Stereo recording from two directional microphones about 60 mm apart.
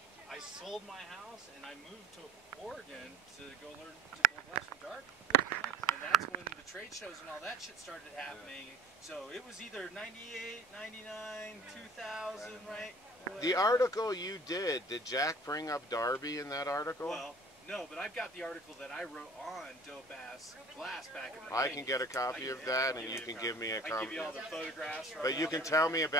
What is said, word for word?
I sold my house and I moved to Oregon to go learn to build Russian dart. And that's when the trade shows and all that shit started happening. So it was either ninety-eight, ninety-nine, two thousand, right? Whatever. The article you did, did Jack bring up Darby in that article? Well, no, but I've got the article that I wrote on Dope Ass Glass back in the day. I can get a copy of that, and you can give me a copy. I can give you all the photographs. But you can tell me about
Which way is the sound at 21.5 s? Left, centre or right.
Left.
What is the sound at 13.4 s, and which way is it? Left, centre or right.
Speech, left.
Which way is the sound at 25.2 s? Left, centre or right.
Left.